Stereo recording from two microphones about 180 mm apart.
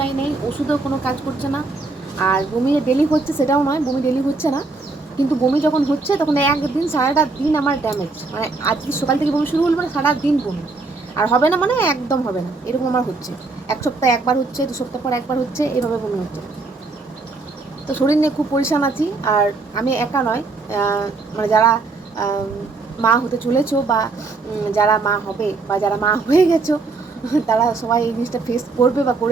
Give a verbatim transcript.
নেই, ওষুধেও কোনো কাজ করছে না। আর বমি ডেলি হচ্ছে সেটাও নয়, বমি ডেলি হচ্ছে না, কিন্তু বমি যখন হচ্ছে তখন একদিন সারাটা দিন আমার ড্যামেজ, মানে আজকে সকাল থেকে বমি শুরু হলো মানে সারা দিন বমি, আর হবে না মানে একদম হবে না, এরকম আমার হচ্ছে। এক সপ্তাহ একবার হচ্ছে, দু সপ্তাহ পর একবার হচ্ছে, এইভাবে বমি হচ্ছে। তো শরীর নিয়ে খুব পরিশ্রম আছি। আর আমি একা নয়, মানে যারা মা হতে চলেছো বা যারা মা হবে বা যারা মা হয়ে গেছো তারা সবাই এই জিনিসটা ফেস করবে বা করে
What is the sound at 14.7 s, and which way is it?
A woman's voice, 20° left (ahead or behind).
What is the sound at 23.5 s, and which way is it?
A woman's voice, 15° left (ahead or behind).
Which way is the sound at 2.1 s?
15° left (ahead or behind).